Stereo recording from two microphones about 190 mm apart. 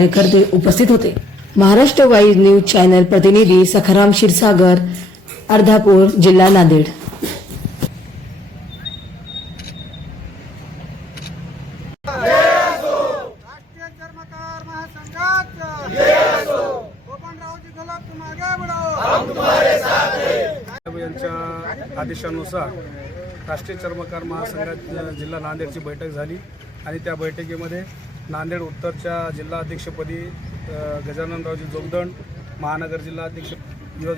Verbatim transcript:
कार्यकर्ते उपस्थित होते. महाराष्ट्र वाईज न्यूज चॅनल प्रतिनिधी सखाराम क्षीरसागर, अर्धापूर, जिल्हा नांदेड. आदेशानुसार राष्ट्रीय चर्मकार महासंघात जिल्हा नांदेडची बैठक झाली आणि त्या बैठकीमध्ये नांदेड उत्तरच्या जिल्हा अध्यक्षपदी गजाननरावजी जोगदंड, महानगर जिल्हा अध्यक्ष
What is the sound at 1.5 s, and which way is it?
Speech, 15° left (ahead or behind).